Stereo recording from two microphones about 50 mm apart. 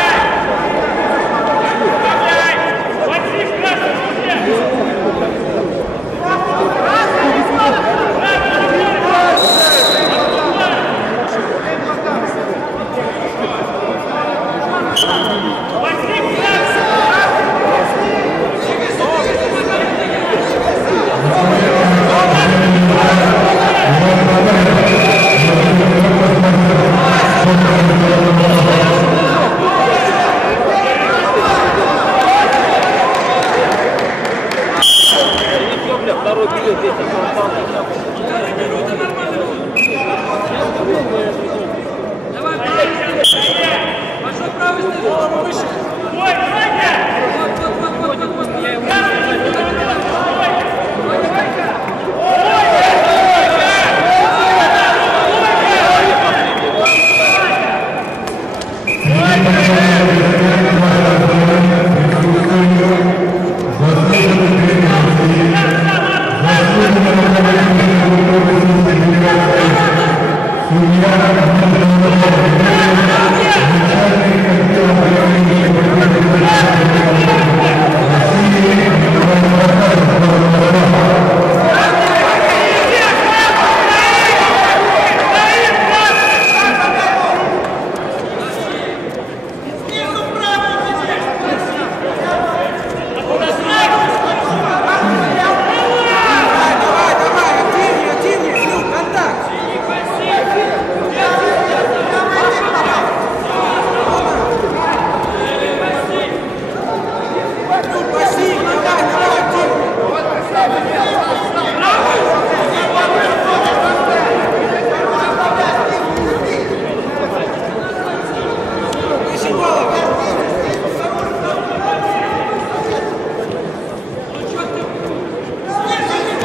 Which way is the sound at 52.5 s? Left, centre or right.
Centre.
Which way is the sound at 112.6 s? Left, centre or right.
Centre.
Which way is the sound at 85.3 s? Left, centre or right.
Centre.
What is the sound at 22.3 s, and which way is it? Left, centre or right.
Music, centre.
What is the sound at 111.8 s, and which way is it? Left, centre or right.
Chatter, centre.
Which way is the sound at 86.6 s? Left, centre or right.
Centre.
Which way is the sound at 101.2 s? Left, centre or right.
Centre.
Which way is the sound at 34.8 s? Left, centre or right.
Centre.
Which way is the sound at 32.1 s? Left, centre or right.
Centre.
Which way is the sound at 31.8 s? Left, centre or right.
Left.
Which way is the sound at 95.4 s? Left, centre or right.
Centre.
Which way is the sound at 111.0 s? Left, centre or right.
Centre.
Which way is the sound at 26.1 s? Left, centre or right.
Centre.